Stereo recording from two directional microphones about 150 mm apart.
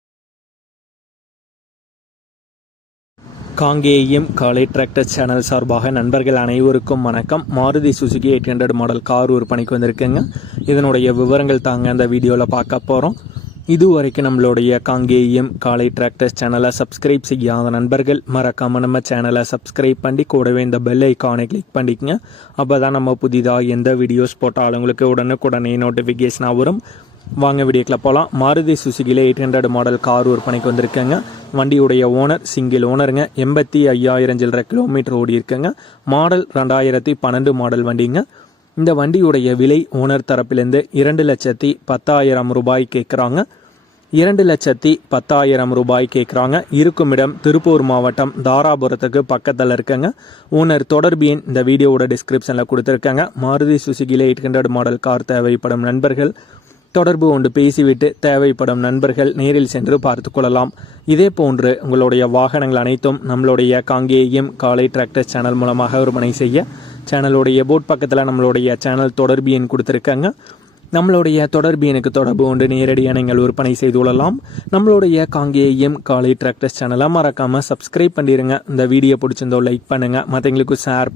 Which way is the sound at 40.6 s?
35° left (ahead or behind).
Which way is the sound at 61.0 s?
35° left (ahead or behind).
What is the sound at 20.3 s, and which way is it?
Speech, 45° left (ahead or behind).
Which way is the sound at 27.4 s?
35° left (ahead or behind).